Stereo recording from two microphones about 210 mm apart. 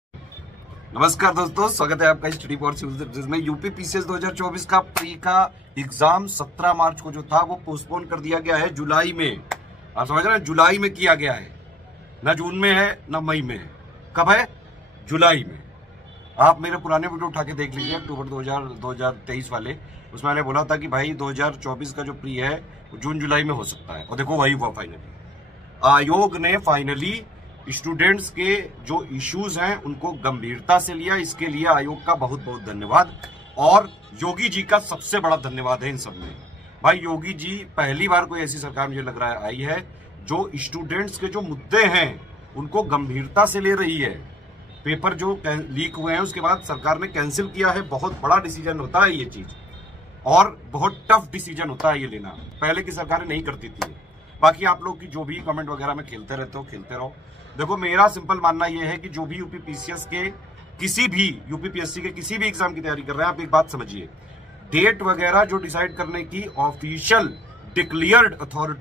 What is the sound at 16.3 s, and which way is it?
Speech, 5° right (ahead or behind).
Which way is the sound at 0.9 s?
Centre (ahead or behind).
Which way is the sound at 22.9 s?
5° right (ahead or behind).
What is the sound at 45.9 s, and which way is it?
A man's voice, 5° right (ahead or behind).